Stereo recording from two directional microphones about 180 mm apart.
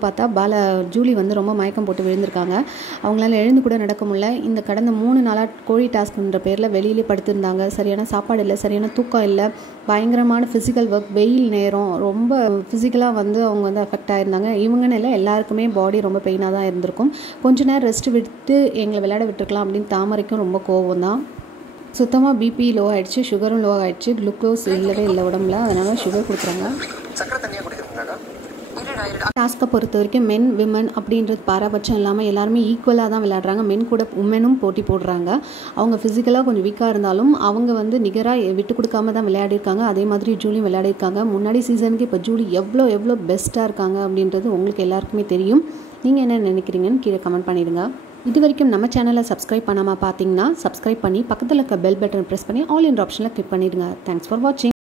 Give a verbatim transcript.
பார்த்தா பாலா ஜூலி வந்து ரொம்ப மயக்கம் போட்டு விழுந்திருக்காங்க. அவங்களால எழுந்து கூட நடக்க முடியல. இந்த கடந்த மூணு நாளாக கோழி டாஸ்க்ன்ற பேரில் வெளியிலே படுத்திருந்தாங்க. சரியான சாப்பாடு இல்லை, சரியான தூக்கம் இல்லை, பயங்கரமான ஃபிசிக்கல் ஒர்க், வெயில் நேரம், ரொம்ப ஃபிசிக்கலாக வந்து அவங்க வந்து அஃபெக்ட் ஆகிருந்தாங்க. இவங்கன்னு இல்லை, எல்லாருக்குமே பாடி ரொம்ப பெயினாக தான் இருந்திருக்கும். கொஞ்ச நேரம் ரெஸ்ட் விட்டு எங்களை விளையாட விட்டுருக்கலாம் அப்படின்னு தாமரைக்கும் ரொம்ப கோவம் தான். சுத்தமாக பிபி லோ ஆகிடுச்சு, சுகரும் லோ ஆகிடுச்சு, குளுக்கோஸ் இல்லவே இல்லை உடம்புல, அதனால் சுகர் கொடுக்குறாங்க. டாஸ்க்கை பொறுத்த வரைக்கும் மென் விமன் அப்படின்றது பாரபட்சம் இல்லாமல் எல்லாருமே ஈக்குவலாக தான் விளையாடுறாங்க. மென் கூட உமனும் போட்டி போடுறாங்க. அவங்க ஃபிசிக்கலாக கொஞ்சம் வீக்காக இருந்தாலும் அவங்க வந்து நிகராக விட்டு கொடுக்காம தான் விளையாடிருக்காங்க. அதே மாதிரி ஜூலியும் விளையாடிருக்காங்க. முன்னாடி சீசனுக்கு இப்போ ஜூலி எவ்வளோ எவ்வளோ பெஸ்ட்டாக இருக்காங்க அப்படின்றது உங்களுக்கு எல்லாருக்குமே தெரியும். நீங்கள் என்ன நினைக்கிறீங்கன்னு கீழே கமெண்ட் பண்ணிடுங்க. இது வரைக்கும் நம்ம சேனலை சப்ஸ்கிரைப் பண்ணாமல் பார்த்தீங்கன்னா சப்ஸ்கிரைப் பண்ணி பக்கத்தில் இருக்க பெல் பட்டன் ப்ரெஸ் பண்ணி ஆல் என்ற ஆப்ஷனில் கிளிக் பண்ணிடுங்க. தேங்க்ஸ் ஃபார் வாட்சிங்.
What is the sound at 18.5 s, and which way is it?
A woman's voice, 35° right (ahead or behind).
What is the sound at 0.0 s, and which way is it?
A woman's voice, 40° right (ahead or behind).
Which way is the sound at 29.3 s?
35° right (ahead or behind).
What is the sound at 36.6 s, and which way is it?
Speech, 35° right (ahead or behind).